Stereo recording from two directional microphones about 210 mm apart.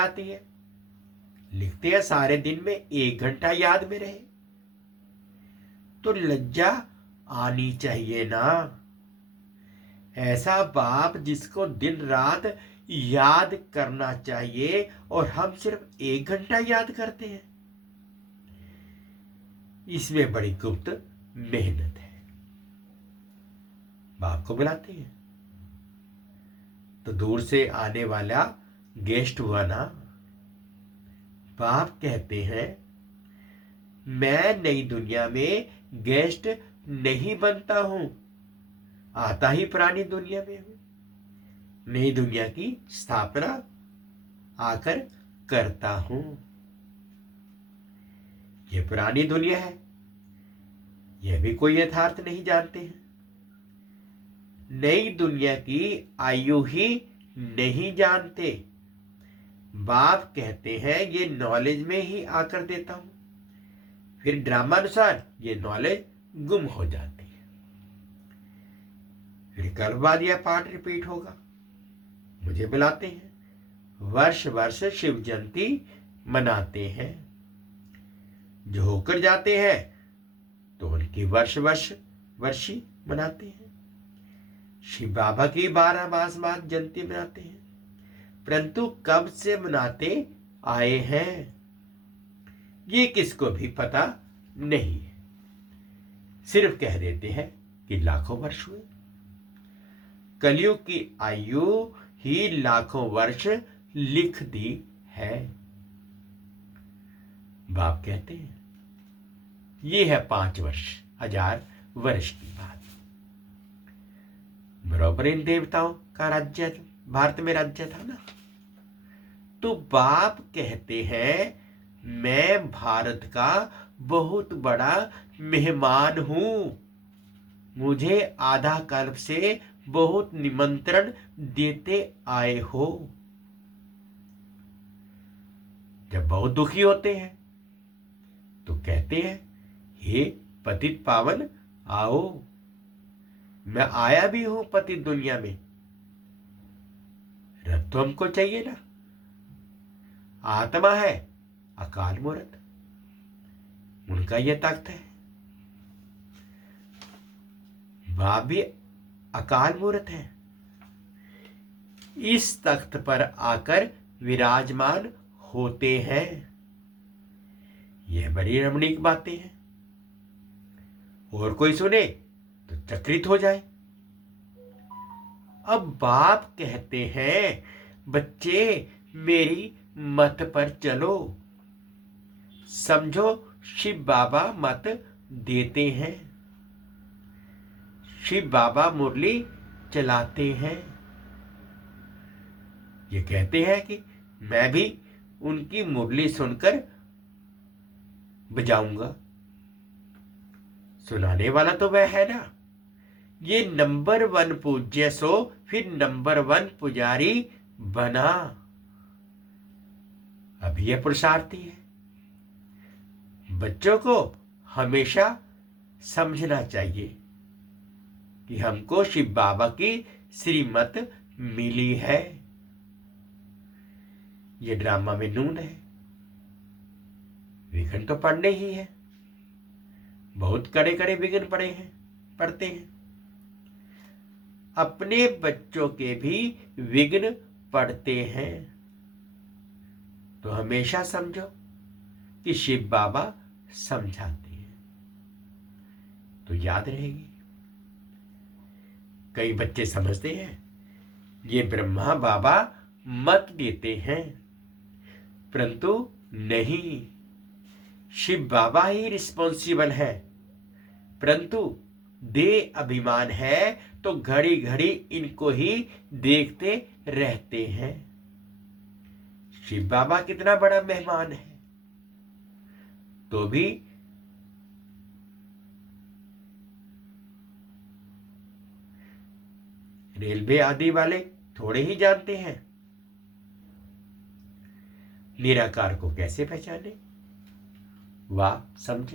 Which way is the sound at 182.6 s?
10° right (ahead or behind).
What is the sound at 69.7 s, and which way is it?
Speech, 15° right (ahead or behind).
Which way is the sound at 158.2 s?
10° right (ahead or behind).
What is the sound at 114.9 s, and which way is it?
Speech, 10° right (ahead or behind).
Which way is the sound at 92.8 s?
15° right (ahead or behind).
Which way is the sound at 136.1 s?
10° right (ahead or behind).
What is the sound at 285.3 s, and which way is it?
Speech, 10° right (ahead or behind).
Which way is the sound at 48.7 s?
15° right (ahead or behind).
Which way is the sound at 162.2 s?
10° right (ahead or behind).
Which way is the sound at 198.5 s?
10° right (ahead or behind).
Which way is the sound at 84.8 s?
15° right (ahead or behind).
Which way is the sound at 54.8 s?
15° right (ahead or behind).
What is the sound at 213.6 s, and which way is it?
Speech, 10° right (ahead or behind).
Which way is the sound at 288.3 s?
5° right (ahead or behind).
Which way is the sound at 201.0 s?
10° right (ahead or behind).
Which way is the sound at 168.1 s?
10° right (ahead or behind).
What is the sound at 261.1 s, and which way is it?
Speech, 10° right (ahead or behind).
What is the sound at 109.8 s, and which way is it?
Speech, 10° right (ahead or behind).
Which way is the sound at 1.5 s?
15° right (ahead or behind).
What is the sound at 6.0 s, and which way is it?
Speech, 15° right (ahead or behind).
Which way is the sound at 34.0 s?
15° right (ahead or behind).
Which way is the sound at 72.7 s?
15° right (ahead or behind).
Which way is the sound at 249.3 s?
10° right (ahead or behind).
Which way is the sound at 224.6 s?
10° right (ahead or behind).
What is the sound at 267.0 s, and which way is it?
Speech, 10° right (ahead or behind).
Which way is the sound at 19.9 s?
15° right (ahead or behind).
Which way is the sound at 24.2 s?
15° right (ahead or behind).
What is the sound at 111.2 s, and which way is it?
Speech, 10° right (ahead or behind).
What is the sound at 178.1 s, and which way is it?
Speech, 10° right (ahead or behind).